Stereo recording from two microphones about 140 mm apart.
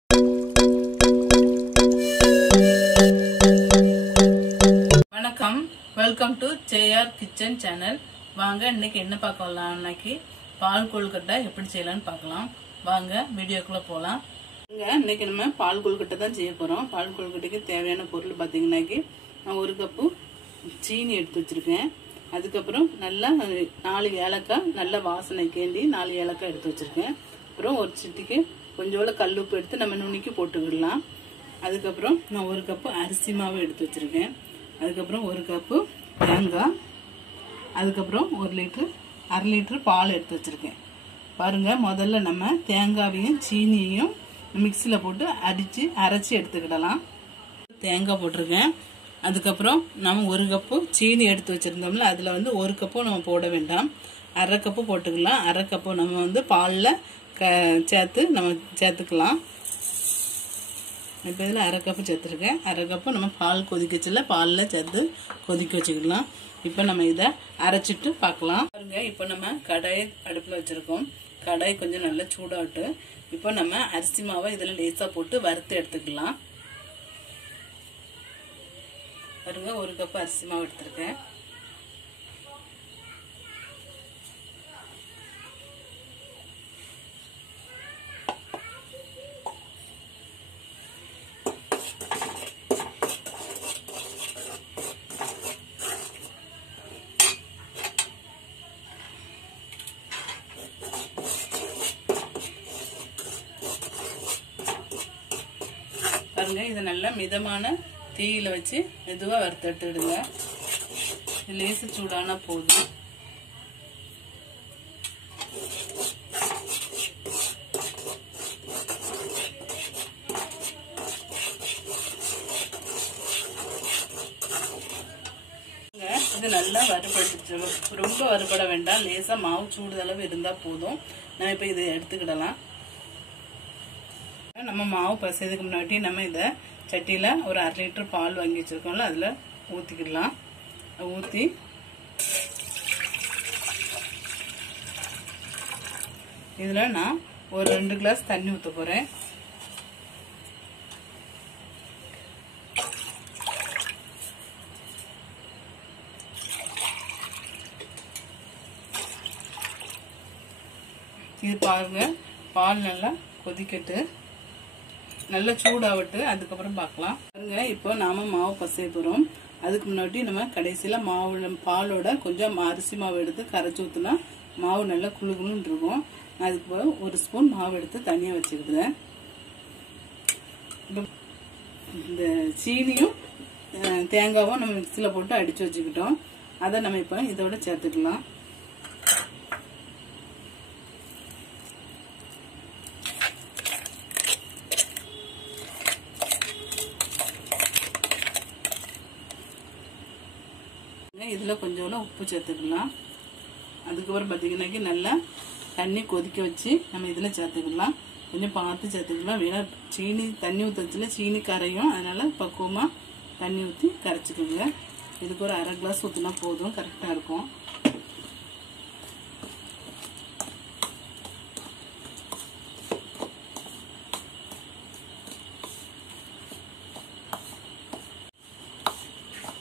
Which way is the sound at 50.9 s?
40° left (ahead or behind).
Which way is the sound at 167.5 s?
55° left (ahead or behind).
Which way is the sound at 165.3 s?
60° left (ahead or behind).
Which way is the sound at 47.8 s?
30° left (ahead or behind).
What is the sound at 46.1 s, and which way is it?
Speech, 50° left (ahead or behind).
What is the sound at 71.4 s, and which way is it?
Speech, 55° left (ahead or behind).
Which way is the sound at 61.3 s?
50° left (ahead or behind).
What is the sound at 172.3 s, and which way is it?
Speech, 50° left (ahead or behind).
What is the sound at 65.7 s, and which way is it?
Speech, 30° left (ahead or behind).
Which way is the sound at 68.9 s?
50° left (ahead or behind).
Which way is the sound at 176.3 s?
50° left (ahead or behind).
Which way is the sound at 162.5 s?
55° left (ahead or behind).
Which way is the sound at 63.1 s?
25° left (ahead or behind).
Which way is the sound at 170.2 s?
50° left (ahead or behind).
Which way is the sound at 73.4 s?
50° left (ahead or behind).